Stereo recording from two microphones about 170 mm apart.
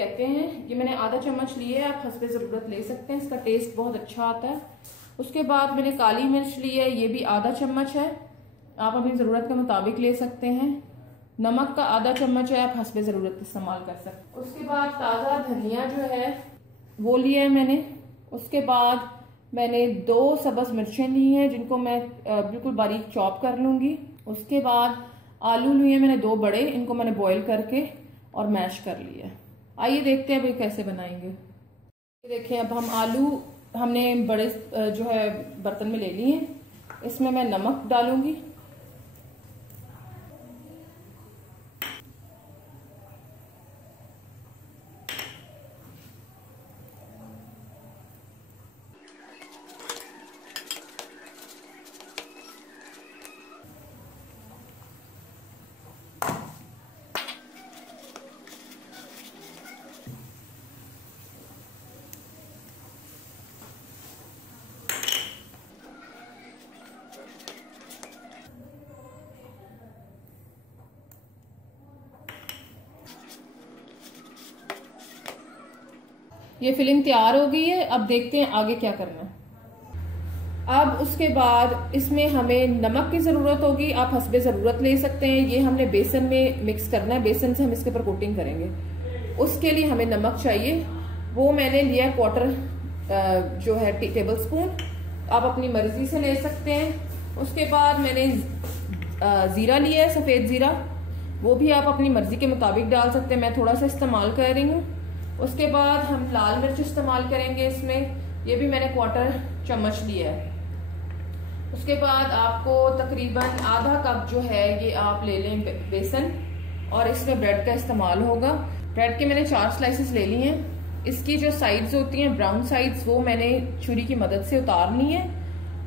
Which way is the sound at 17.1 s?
50° right (ahead or behind).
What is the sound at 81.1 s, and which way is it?
A woman's voice, 45° right (ahead or behind).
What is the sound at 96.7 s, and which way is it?
A woman's voice, centre (ahead or behind).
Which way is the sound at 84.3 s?
40° right (ahead or behind).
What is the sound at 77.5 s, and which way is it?
A woman's voice, 35° right (ahead or behind).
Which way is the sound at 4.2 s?
55° left (ahead or behind).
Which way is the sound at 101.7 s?
50° left (ahead or behind).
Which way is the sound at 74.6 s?
Centre (ahead or behind).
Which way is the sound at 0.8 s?
65° left (ahead or behind).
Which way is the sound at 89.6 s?
50° right (ahead or behind).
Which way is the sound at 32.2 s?
35° right (ahead or behind).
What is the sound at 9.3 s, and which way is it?
A woman's voice, 45° left (ahead or behind).